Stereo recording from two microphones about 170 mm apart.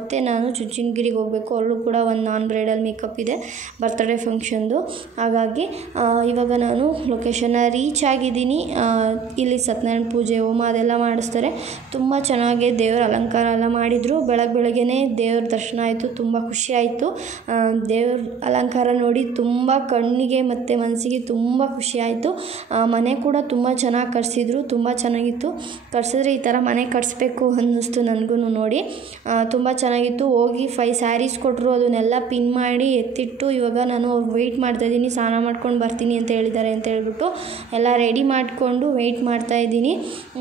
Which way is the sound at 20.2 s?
40° right (ahead or behind).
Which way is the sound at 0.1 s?
40° right (ahead or behind).